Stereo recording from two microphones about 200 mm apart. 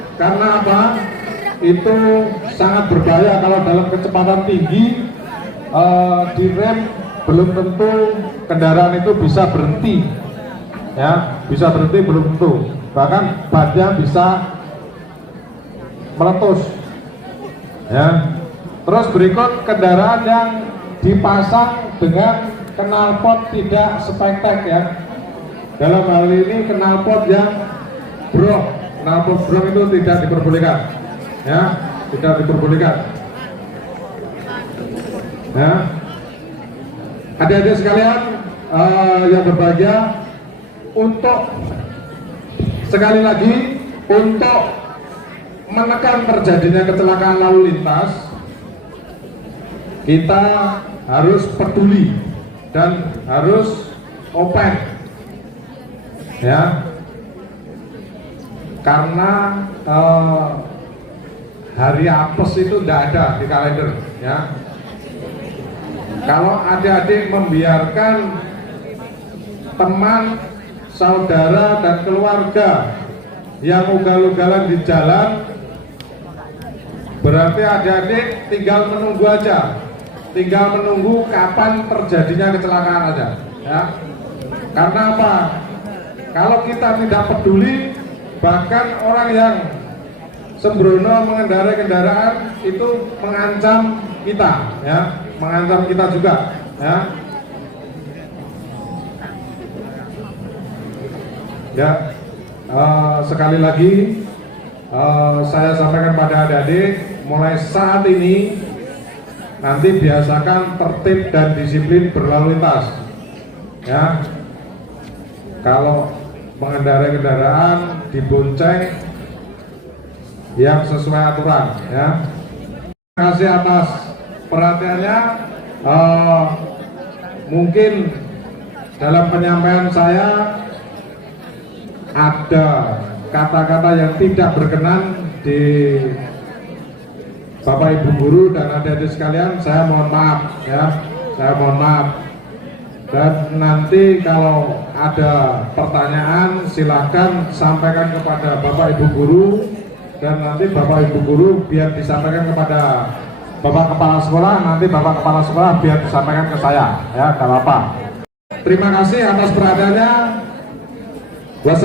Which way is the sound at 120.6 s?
50° left (ahead or behind).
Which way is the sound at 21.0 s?
20° left (ahead or behind).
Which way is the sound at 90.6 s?
50° left (ahead or behind).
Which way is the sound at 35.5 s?
50° left (ahead or behind).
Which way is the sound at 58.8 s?
50° left (ahead or behind).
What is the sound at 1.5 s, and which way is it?
Music, 40° right (ahead or behind).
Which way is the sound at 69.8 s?
50° left (ahead or behind).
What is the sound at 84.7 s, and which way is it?
Speech, 50° left (ahead or behind).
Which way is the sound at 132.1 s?
55° left (ahead or behind).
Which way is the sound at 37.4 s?
55° left (ahead or behind).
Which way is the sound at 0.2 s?
55° left (ahead or behind).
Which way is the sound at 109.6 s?
50° left (ahead or behind).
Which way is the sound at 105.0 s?
50° left (ahead or behind).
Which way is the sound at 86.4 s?
50° left (ahead or behind).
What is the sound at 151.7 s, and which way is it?
A man's voice, 55° left (ahead or behind).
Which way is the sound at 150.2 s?
55° left (ahead or behind).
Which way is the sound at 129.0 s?
55° left (ahead or behind).